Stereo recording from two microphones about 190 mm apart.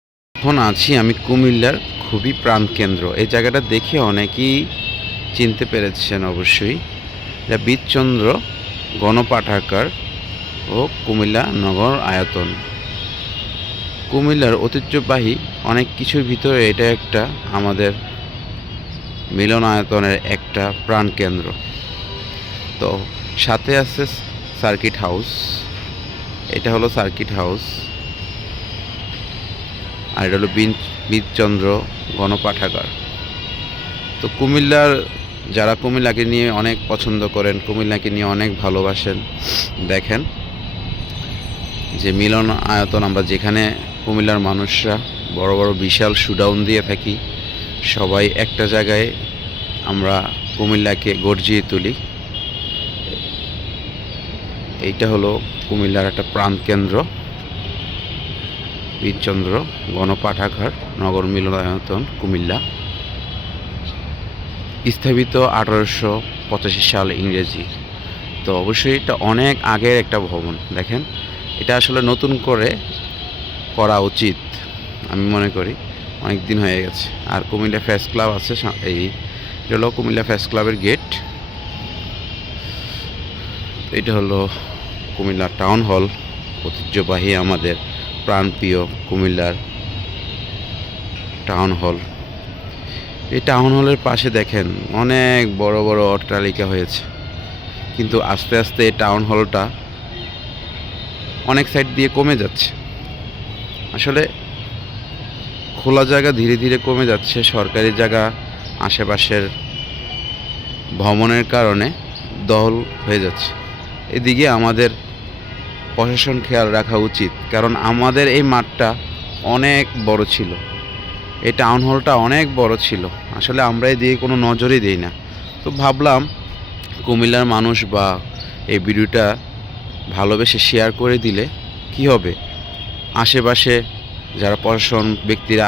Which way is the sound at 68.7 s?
5° right (ahead or behind).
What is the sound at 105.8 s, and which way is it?
A man's voice, centre (ahead or behind).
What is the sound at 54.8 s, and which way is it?
Speech, 5° left (ahead or behind).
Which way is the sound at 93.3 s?
Centre (ahead or behind).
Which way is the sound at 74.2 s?
Centre (ahead or behind).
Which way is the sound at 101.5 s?
Centre (ahead or behind).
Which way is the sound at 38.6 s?
15° left (ahead or behind).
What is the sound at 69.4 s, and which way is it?
Speech, 5° right (ahead or behind).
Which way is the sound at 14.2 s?
Centre (ahead or behind).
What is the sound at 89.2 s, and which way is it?
Speech, 15° right (ahead or behind).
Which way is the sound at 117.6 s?
10° left (ahead or behind).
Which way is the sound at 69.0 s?
10° left (ahead or behind).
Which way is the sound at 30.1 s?
5° left (ahead or behind).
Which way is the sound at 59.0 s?
Centre (ahead or behind).